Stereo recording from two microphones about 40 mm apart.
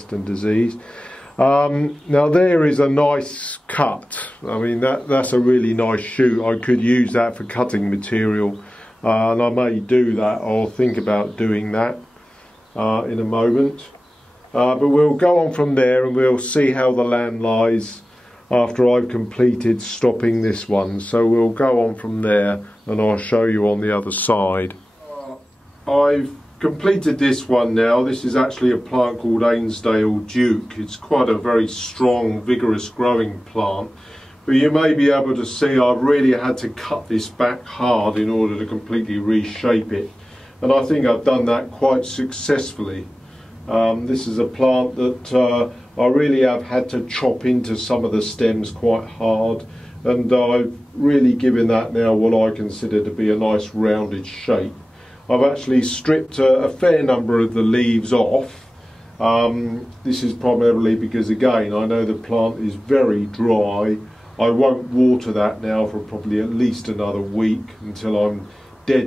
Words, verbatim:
and disease. Um, now there is a nice cut. I mean that that's a really nice shoot. I could use that for cutting material, uh, and I may do that. I'll think about doing that uh, in a moment. Uh, but we'll go on from there and we'll see how the land lies after I've completed stopping this one. So we'll go on from there and I'll show you on the other side. Uh, I've completed this one now. This is actually a plant called Ainsdale Duke. It's quite a very strong, vigorous growing plant. But you may be able to see I've really had to cut this back hard in order to completely reshape it. And I think I've done that quite successfully. Um, this is a plant that uh, I really have had to chop into some of the stems quite hard, and I've really given that now what I consider to be a nice rounded shape. I've actually stripped a, a fair number of the leaves off. Um, this is primarily because, again, I know the plant is very dry. I won't water that now for probably at least another week until I'm dead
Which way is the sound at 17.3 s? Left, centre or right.
Left.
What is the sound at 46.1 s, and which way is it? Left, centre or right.
Speech, centre.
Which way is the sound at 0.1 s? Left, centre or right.
Left.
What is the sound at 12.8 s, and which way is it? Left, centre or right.
Speech, centre.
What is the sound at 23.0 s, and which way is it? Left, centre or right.
Speech, left.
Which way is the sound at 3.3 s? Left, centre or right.
Left.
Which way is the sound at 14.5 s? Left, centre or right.
Centre.